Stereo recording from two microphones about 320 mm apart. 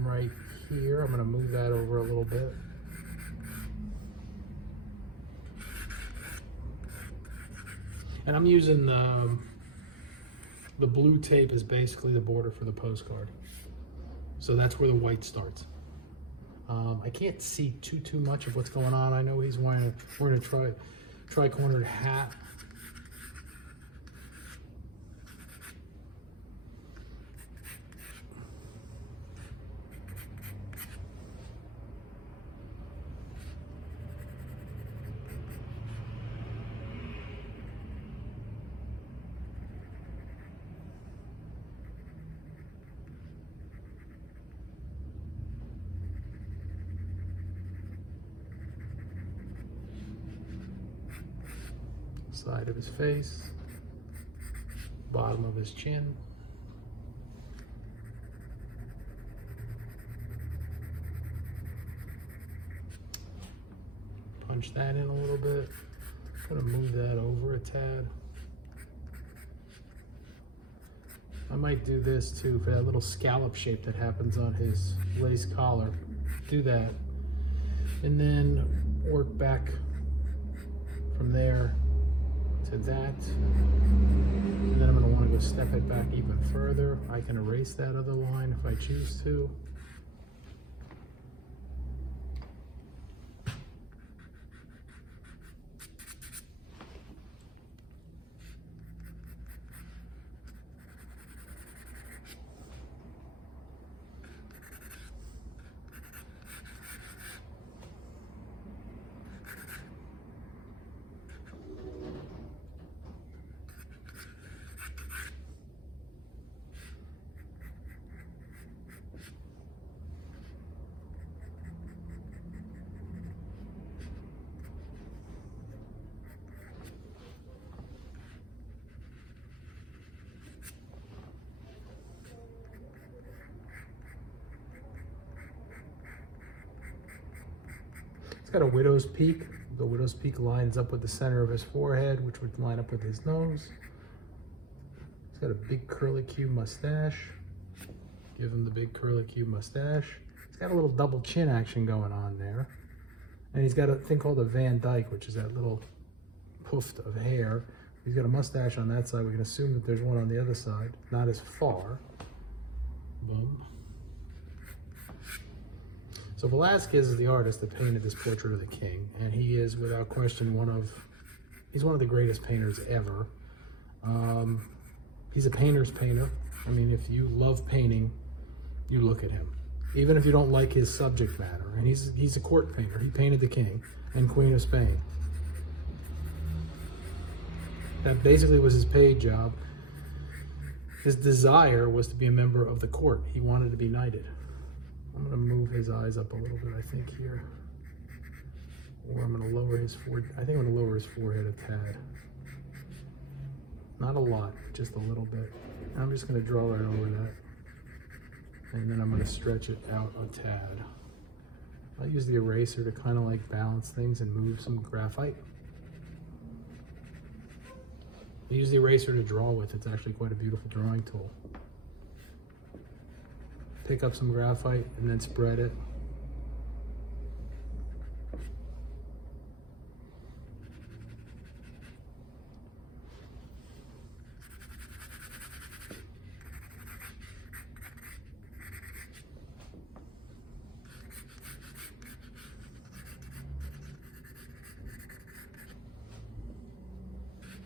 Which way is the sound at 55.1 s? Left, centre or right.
Centre.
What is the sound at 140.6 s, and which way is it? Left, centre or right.
Speech, centre.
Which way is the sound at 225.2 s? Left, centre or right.
Centre.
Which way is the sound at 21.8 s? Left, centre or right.
Centre.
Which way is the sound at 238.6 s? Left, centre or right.
Centre.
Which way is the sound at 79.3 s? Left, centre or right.
Centre.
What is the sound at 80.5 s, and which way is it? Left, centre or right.
Gasp, centre.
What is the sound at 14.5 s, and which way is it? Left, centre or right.
Speech, centre.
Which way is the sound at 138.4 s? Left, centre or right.
Centre.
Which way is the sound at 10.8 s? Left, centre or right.
Centre.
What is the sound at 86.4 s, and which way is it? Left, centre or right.
Speech, centre.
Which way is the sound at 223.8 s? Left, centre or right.
Centre.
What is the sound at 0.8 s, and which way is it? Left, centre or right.
Speech, right.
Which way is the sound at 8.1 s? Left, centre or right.
Centre.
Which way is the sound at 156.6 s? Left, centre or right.
Centre.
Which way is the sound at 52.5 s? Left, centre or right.
Centre.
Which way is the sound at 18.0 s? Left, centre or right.
Centre.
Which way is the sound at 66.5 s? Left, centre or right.
Centre.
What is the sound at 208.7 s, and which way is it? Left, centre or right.
Speech, centre.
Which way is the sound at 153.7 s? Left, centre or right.
Centre.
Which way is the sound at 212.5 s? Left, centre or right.
Centre.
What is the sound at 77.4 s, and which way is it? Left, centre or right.
Vehicle, centre.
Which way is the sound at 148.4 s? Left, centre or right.
Centre.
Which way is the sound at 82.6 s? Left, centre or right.
Centre.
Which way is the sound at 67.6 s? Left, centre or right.
Centre.